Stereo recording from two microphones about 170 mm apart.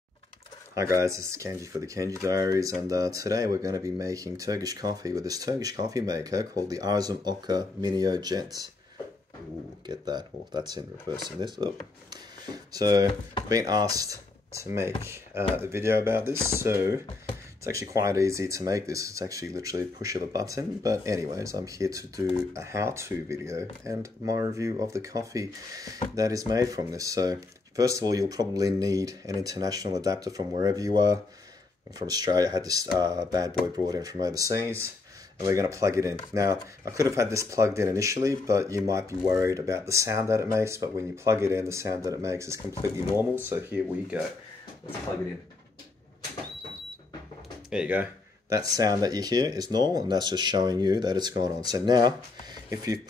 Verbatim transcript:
Hi guys, this is Kenji for the Kenji Diaries, and uh, today we're going to be making Turkish coffee with this Turkish coffee maker called the Arzum Oka Minio Gent. Ooh, get that. Oh, that's in reverse in this. Oh. So, I've been asked to make uh, a video about this, so it's actually quite easy to make this. It's actually literally a push of a button, but anyways, I'm here to do a how-to video and my review of the coffee that is made from this. So, first of all, you'll probably need an international adapter from wherever you are. I'm from Australia. I had this uh, bad boy brought in from overseas, and we're going to plug it in. Now, I could have had this plugged in initially, but you might be worried about the sound that it makes, but when you plug it in, the sound that it makes is completely normal. So here we go. Let's plug it in. There you go. That sound that you hear is normal, and that's just showing you that it's gone on. So now, if you've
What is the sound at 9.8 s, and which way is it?
Speech, 25° right (ahead or behind).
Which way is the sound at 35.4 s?
20° right (ahead or behind).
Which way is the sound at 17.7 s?
20° right (ahead or behind).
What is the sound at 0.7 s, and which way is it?
Speech, 20° right (ahead or behind).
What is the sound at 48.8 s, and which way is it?
Speech, 20° right (ahead or behind).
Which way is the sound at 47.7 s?
5° right (ahead or behind).